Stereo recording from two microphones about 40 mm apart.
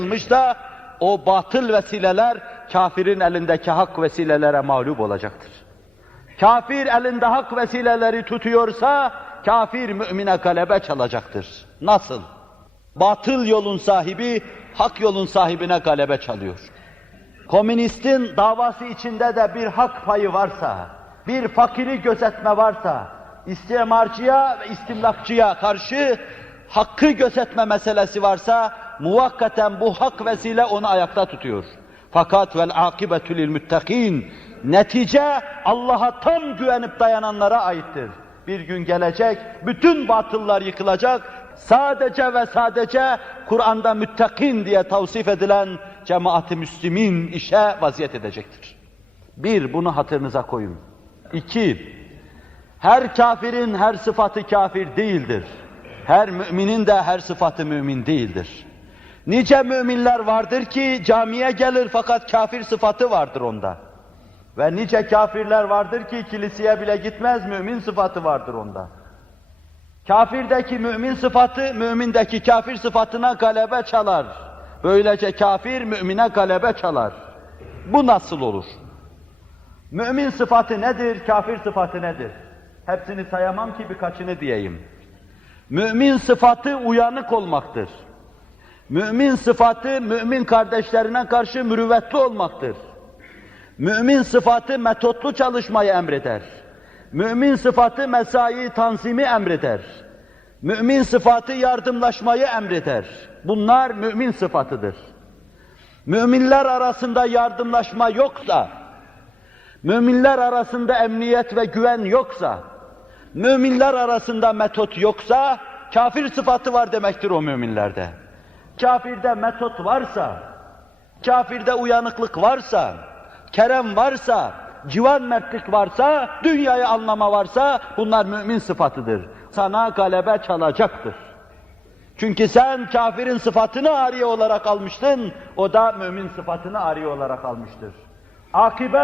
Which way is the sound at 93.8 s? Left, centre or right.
Left.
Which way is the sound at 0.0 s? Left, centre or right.
Left.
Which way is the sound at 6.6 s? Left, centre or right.
Left.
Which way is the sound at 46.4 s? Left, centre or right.
Left.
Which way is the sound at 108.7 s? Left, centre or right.
Left.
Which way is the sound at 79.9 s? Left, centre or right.
Left.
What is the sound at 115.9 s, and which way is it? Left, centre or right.
A man's voice, left.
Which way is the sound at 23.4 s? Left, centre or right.
Left.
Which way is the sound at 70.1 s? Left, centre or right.
Left.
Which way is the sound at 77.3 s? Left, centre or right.
Left.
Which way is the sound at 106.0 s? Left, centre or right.
Left.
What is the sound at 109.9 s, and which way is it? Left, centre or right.
A man's voice, left.